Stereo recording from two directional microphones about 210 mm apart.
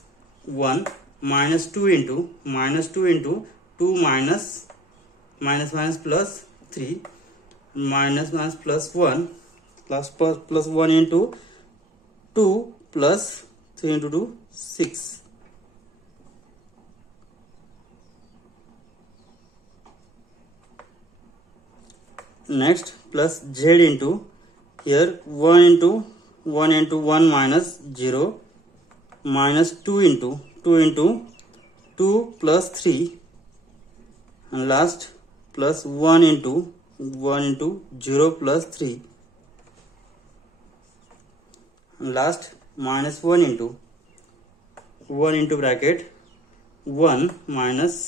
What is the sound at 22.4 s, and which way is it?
Speech, 20° left (ahead or behind).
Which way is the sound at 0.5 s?
40° left (ahead or behind).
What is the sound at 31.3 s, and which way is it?
Bird, 25° left (ahead or behind).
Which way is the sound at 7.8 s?
40° left (ahead or behind).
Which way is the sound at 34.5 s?
20° left (ahead or behind).